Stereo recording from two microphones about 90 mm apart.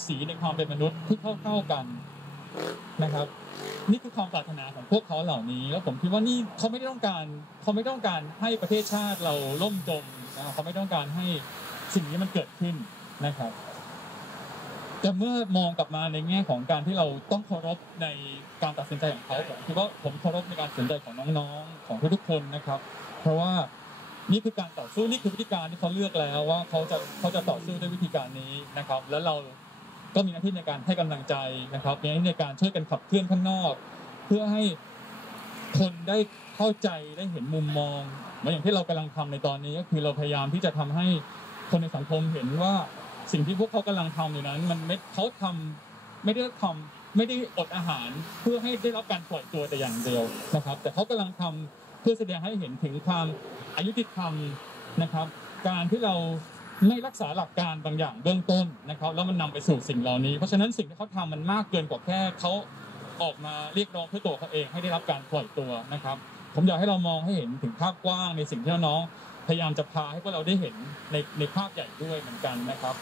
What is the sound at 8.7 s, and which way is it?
Speech, 35° left (ahead or behind).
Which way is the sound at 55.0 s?
30° left (ahead or behind).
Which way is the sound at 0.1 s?
25° left (ahead or behind).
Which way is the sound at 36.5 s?
20° left (ahead or behind).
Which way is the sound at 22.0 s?
30° left (ahead or behind).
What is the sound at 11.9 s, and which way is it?
Speech, 25° left (ahead or behind).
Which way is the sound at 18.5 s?
25° left (ahead or behind).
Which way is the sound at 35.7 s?
25° left (ahead or behind).